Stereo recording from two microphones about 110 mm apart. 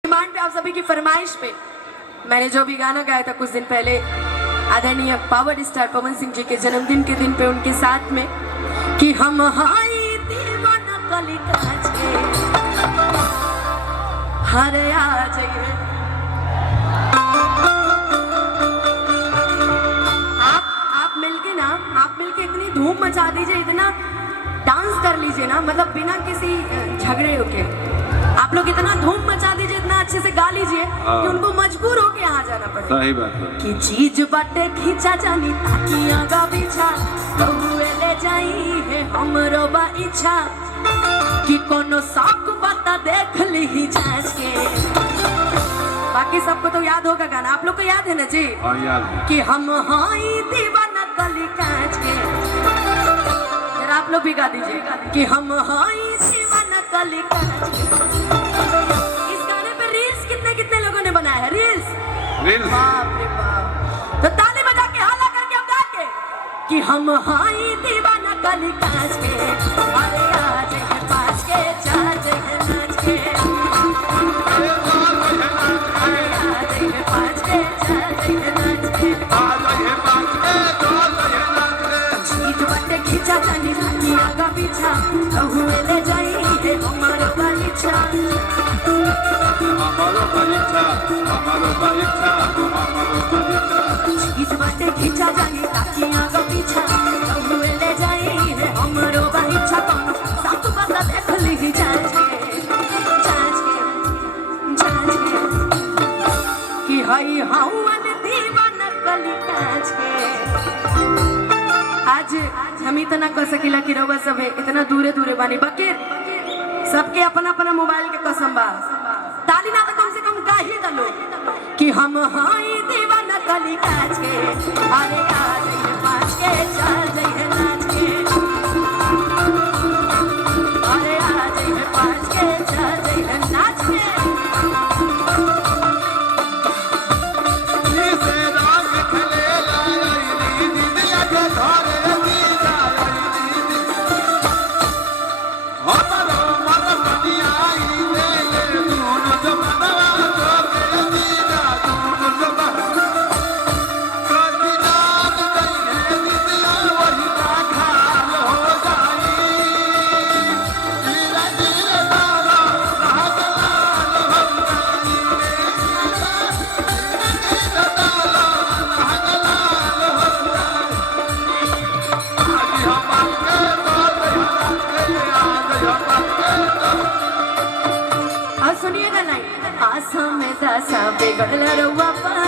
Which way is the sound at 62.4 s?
20° right (ahead or behind).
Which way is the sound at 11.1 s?
15° right (ahead or behind).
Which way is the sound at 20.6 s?
20° right (ahead or behind).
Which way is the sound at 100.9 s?
15° right (ahead or behind).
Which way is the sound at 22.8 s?
20° right (ahead or behind).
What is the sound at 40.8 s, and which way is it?
Music, 20° right (ahead or behind).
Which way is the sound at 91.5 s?
15° right (ahead or behind).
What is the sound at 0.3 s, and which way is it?
Speech, 15° right (ahead or behind).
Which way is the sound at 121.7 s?
20° right (ahead or behind).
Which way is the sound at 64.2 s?
20° right (ahead or behind).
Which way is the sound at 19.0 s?
20° right (ahead or behind).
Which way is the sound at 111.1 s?
20° right (ahead or behind).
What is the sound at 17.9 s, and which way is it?
Music, 60° right (ahead or behind).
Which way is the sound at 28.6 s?
20° right (ahead or behind).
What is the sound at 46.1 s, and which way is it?
A woman's voice, 20° right (ahead or behind).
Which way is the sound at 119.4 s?
20° right (ahead or behind).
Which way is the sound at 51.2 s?
15° right (ahead or behind).